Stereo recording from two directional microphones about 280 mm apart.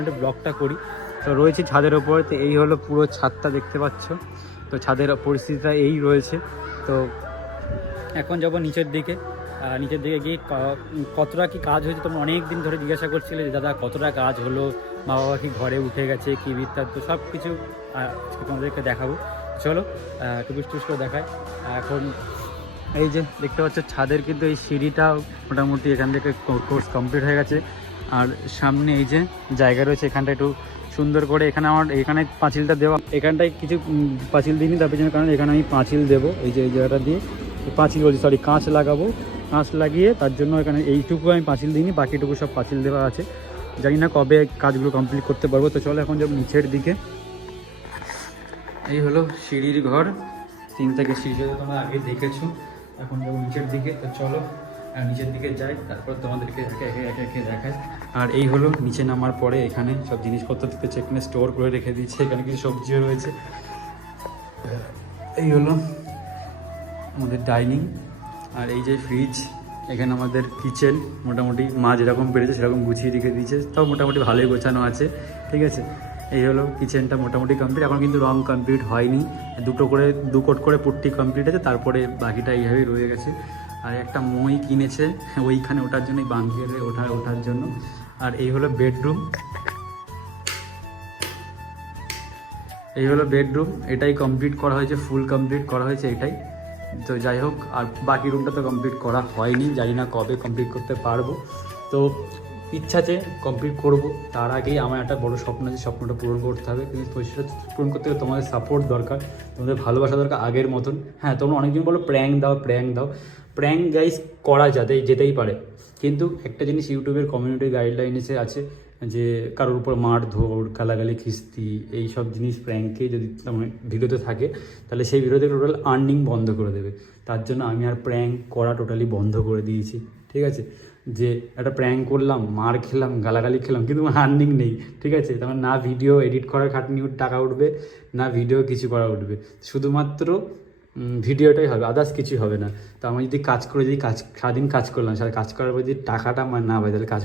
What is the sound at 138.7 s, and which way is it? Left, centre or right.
Speech, centre.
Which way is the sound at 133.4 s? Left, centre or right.
Centre.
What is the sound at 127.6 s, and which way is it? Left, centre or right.
Speech, centre.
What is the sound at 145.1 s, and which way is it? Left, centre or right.
Speech, centre.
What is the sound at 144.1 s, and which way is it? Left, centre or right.
Speech, centre.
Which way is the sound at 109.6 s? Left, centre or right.
Centre.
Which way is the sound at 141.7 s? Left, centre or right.
Centre.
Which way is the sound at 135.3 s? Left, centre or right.
Centre.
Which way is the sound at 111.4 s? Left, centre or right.
Centre.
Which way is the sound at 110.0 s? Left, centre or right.
Centre.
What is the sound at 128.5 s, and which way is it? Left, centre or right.
Speech, left.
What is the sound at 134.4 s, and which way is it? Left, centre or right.
Speech, centre.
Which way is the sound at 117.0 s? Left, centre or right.
Centre.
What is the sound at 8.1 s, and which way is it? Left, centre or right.
Speech, centre.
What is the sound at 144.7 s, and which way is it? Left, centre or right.
Speech, centre.